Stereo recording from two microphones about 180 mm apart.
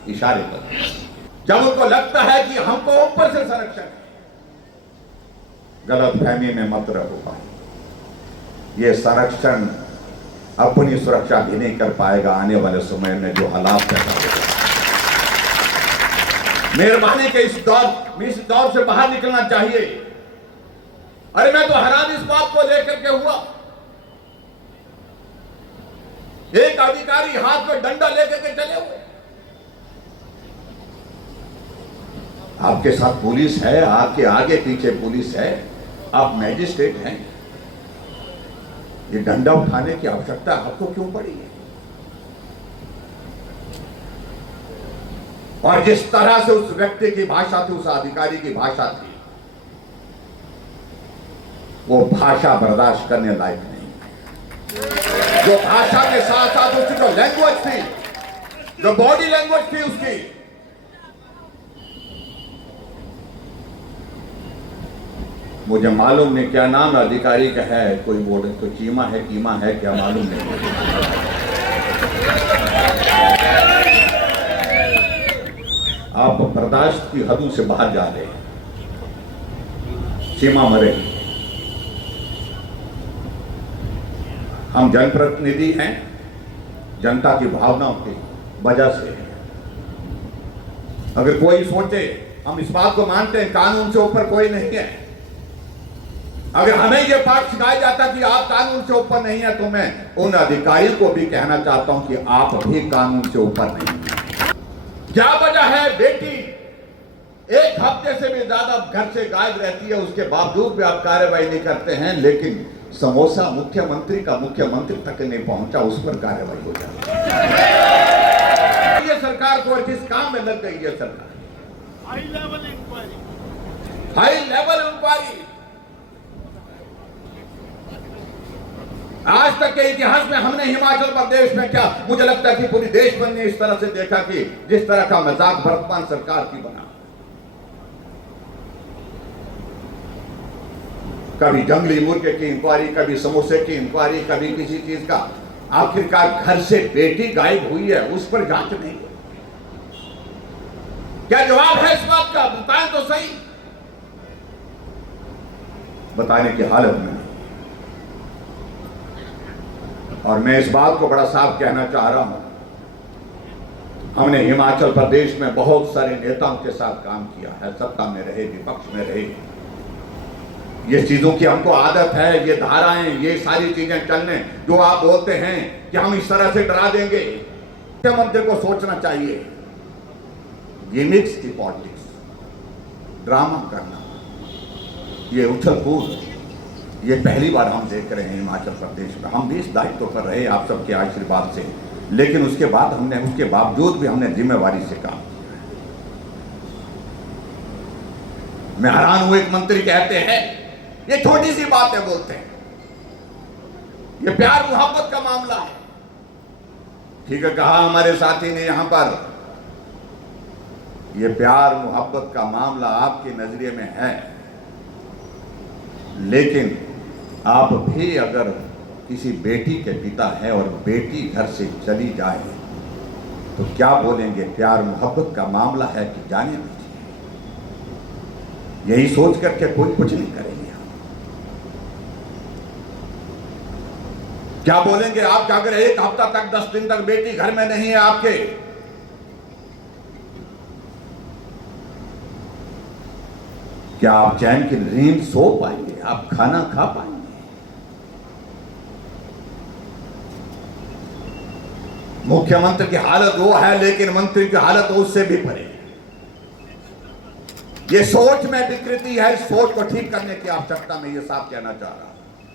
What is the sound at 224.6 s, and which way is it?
A man's voice, 70° right (ahead or behind).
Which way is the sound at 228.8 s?
70° right (ahead or behind).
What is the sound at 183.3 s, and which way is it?
A man's voice, 80° right.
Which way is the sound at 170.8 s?
70° right (ahead or behind).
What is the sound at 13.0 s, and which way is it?
A man's voice, 90° right.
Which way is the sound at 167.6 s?
70° right (ahead or behind).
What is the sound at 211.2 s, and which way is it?
Speech, 70° right (ahead or behind).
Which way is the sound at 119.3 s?
75° right (ahead or behind).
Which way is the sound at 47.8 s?
75° right (ahead or behind).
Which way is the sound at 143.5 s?
65° right (ahead or behind).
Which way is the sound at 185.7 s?
75° right (ahead or behind).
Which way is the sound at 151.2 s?
75° right (ahead or behind).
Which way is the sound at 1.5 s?
85° right.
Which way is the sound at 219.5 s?
70° right (ahead or behind).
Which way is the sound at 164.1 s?
70° right (ahead or behind).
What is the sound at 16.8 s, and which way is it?
A man's voice, 85° right.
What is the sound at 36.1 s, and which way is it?
A man's voice, 75° right (ahead or behind).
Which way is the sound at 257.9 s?
70° right (ahead or behind).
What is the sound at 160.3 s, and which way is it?
A man's voice, 70° right (ahead or behind).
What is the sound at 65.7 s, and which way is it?
A man's voice, 70° right (ahead or behind).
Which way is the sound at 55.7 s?
75° right (ahead or behind).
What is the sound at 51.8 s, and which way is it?
A man's voice, 75° right (ahead or behind).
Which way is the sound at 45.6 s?
75° right (ahead or behind).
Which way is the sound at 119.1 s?
75° right (ahead or behind).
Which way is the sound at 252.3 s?
70° right (ahead or behind).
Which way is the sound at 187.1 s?
70° right (ahead or behind).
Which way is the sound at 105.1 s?
75° right (ahead or behind).